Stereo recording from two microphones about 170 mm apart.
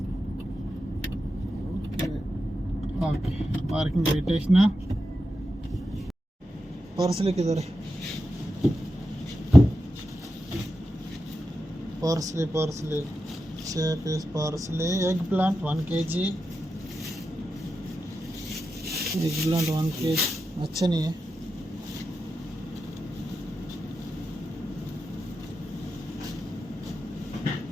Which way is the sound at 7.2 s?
40° right (ahead or behind).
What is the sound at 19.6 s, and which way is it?
Speech, 20° right (ahead or behind).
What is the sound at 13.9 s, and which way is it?
Speech, 20° right (ahead or behind).